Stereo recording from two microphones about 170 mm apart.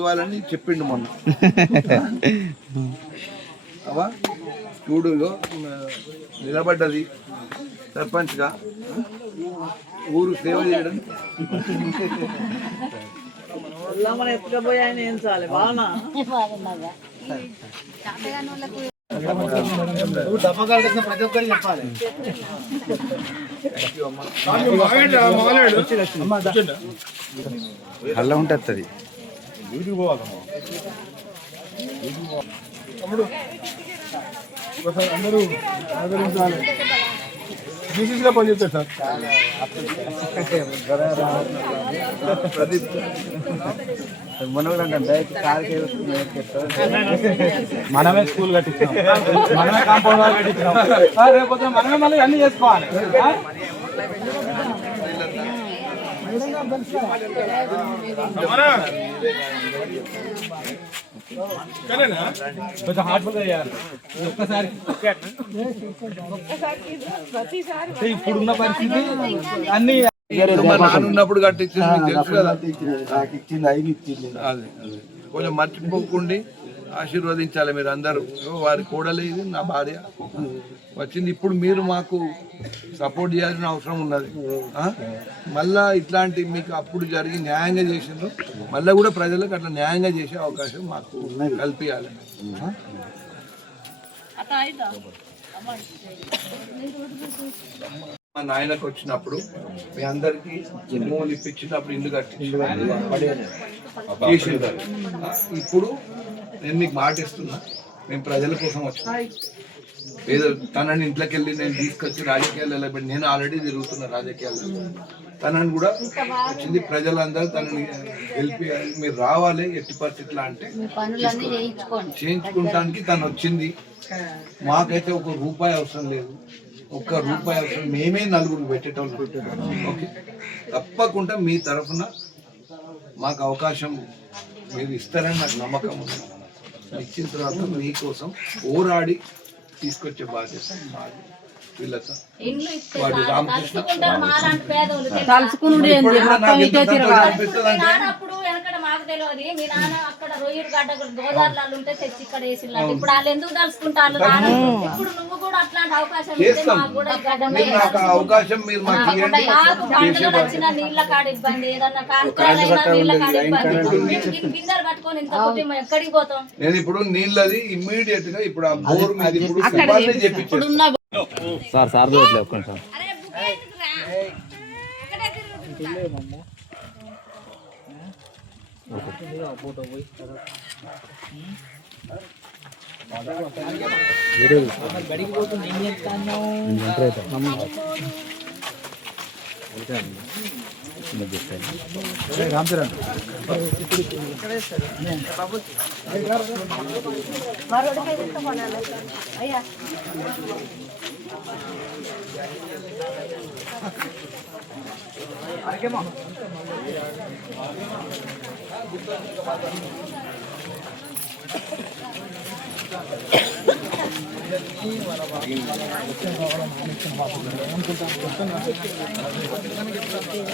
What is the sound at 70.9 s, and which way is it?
A man's voice, 5° right (ahead or behind).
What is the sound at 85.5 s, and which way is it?
A man's voice, 5° right (ahead or behind).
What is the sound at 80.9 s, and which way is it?
A man's voice, centre (ahead or behind).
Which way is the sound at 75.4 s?
10° right (ahead or behind).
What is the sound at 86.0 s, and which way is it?
Speech, 25° right (ahead or behind).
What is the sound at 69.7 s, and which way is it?
Speech, 25° left (ahead or behind).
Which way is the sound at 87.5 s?
5° right (ahead or behind).